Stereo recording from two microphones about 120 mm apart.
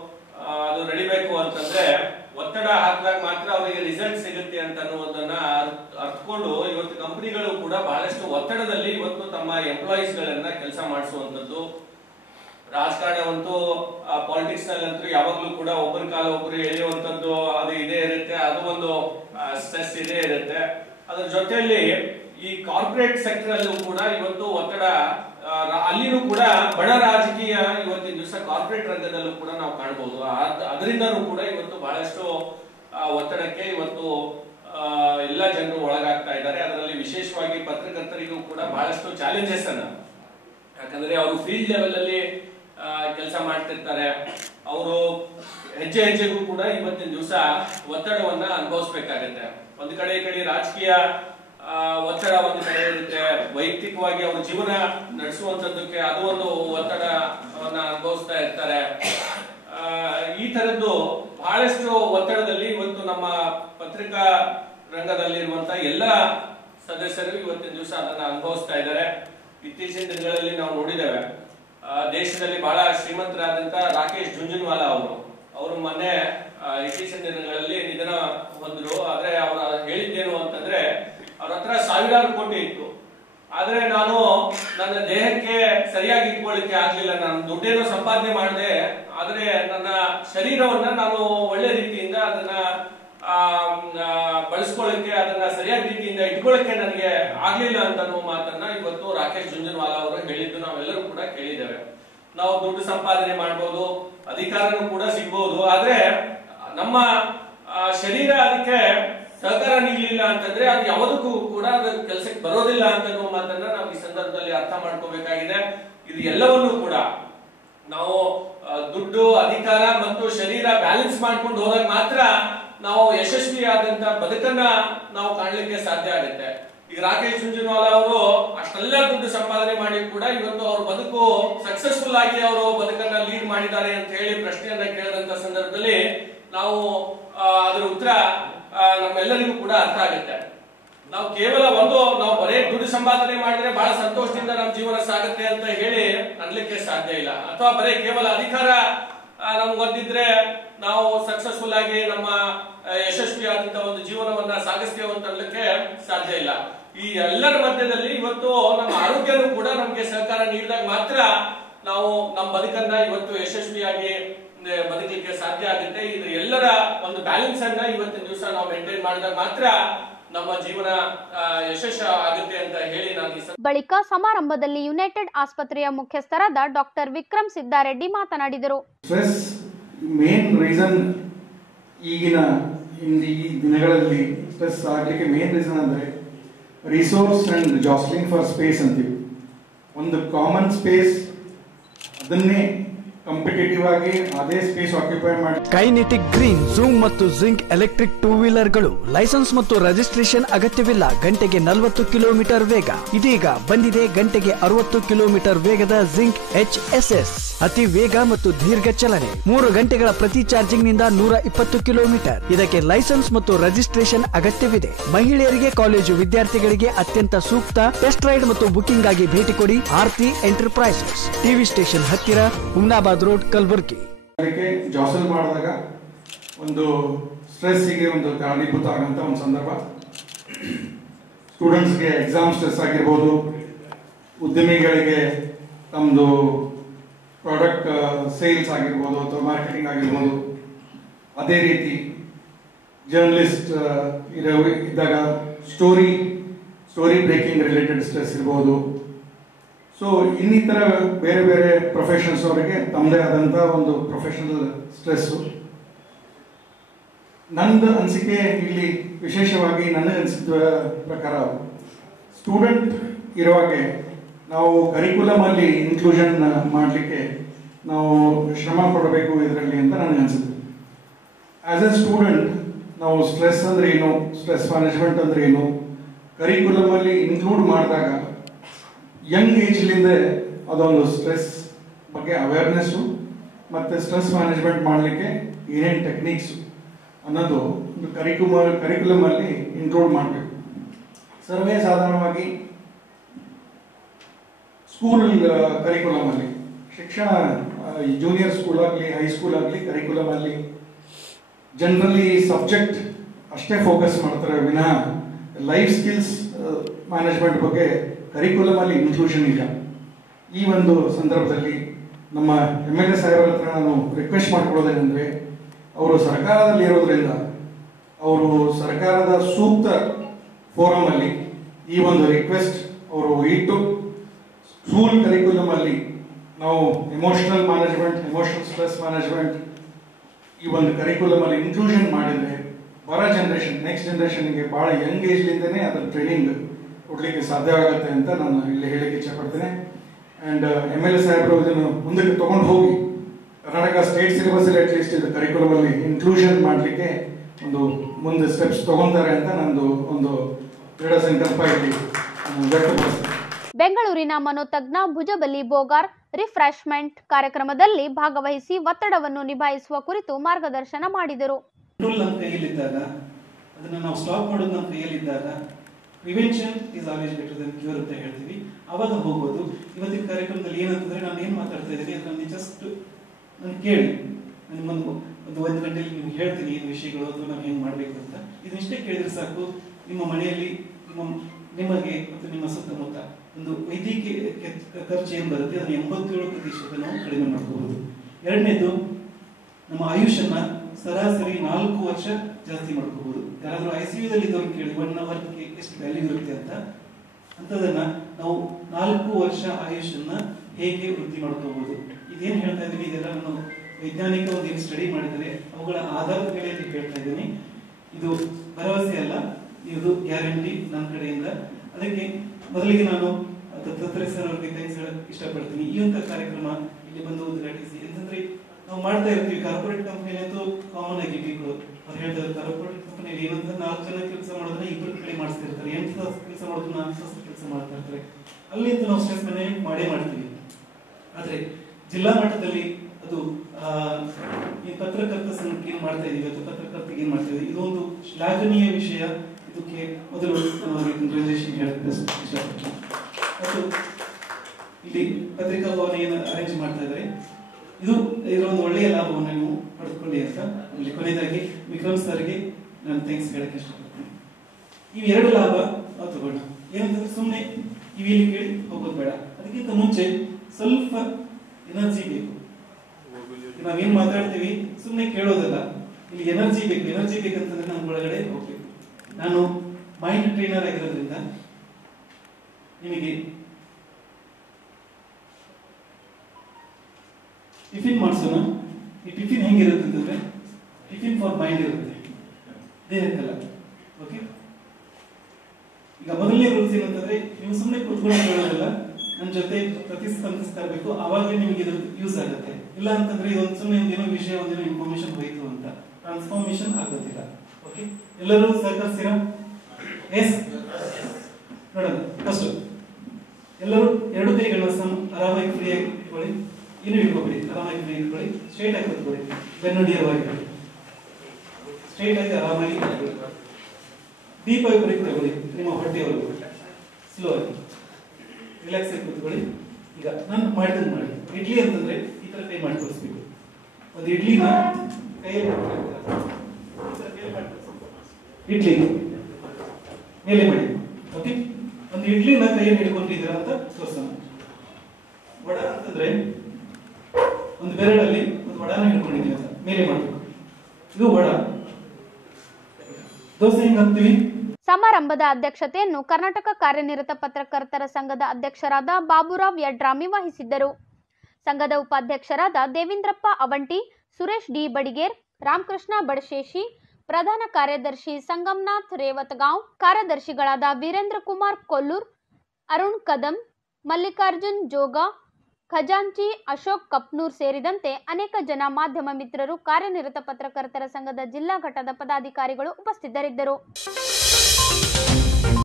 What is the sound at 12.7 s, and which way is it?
A man's voice, 10° right (ahead or behind).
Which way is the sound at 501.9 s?
15° right (ahead or behind).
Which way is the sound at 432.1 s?
10° right (ahead or behind).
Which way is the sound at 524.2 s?
15° right (ahead or behind).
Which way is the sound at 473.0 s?
15° right (ahead or behind).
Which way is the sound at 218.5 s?
Centre (ahead or behind).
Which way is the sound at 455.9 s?
10° right (ahead or behind).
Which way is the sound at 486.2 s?
15° right (ahead or behind).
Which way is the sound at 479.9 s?
10° right (ahead or behind).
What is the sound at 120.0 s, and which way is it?
Speech, 15° right (ahead or behind).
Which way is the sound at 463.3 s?
15° right (ahead or behind).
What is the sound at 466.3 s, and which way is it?
A man's voice, 15° right (ahead or behind).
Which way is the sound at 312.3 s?
15° right (ahead or behind).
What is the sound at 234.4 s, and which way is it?
A man's voice, 10° right (ahead or behind).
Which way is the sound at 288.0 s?
15° right (ahead or behind).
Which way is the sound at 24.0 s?
15° right (ahead or behind).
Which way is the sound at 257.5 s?
15° right (ahead or behind).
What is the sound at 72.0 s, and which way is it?
A man's voice, 10° right (ahead or behind).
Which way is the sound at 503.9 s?
15° right (ahead or behind).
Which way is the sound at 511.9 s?
10° right (ahead or behind).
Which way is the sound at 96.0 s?
15° right (ahead or behind).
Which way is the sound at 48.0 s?
15° right (ahead or behind).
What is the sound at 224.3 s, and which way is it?
A man's voice, 15° right (ahead or behind).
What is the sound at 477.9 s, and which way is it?
A man's voice, 10° right (ahead or behind).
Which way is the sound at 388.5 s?
15° right (ahead or behind).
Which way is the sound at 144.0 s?
10° right (ahead or behind).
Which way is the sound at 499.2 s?
15° right (ahead or behind).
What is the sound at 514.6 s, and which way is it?
A man's voice, 10° right (ahead or behind).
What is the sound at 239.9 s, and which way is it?
A man's voice, 15° right (ahead or behind).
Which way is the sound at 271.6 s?
15° right (ahead or behind).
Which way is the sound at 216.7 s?
Centre (ahead or behind).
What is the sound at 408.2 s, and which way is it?
A man's voice, 10° right (ahead or behind).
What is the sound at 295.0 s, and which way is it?
A man's voice, 10° right (ahead or behind).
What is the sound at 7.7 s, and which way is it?
A man's voice, 15° right (ahead or behind).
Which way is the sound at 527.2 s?
15° right (ahead or behind).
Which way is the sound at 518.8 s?
15° right (ahead or behind).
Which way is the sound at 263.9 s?
15° right (ahead or behind).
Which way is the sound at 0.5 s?
15° right (ahead or behind).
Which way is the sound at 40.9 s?
15° right (ahead or behind).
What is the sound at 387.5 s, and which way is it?
Speech, 30° right (ahead or behind).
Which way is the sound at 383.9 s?
10° right (ahead or behind).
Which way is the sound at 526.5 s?
30° right (ahead or behind).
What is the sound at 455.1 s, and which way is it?
A man's voice, 10° right (ahead or behind).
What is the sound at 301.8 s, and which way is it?
A man's voice, 15° right (ahead or behind).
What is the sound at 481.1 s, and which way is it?
A man's voice, 15° right (ahead or behind).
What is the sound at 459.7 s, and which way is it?
Speech, 10° right (ahead or behind).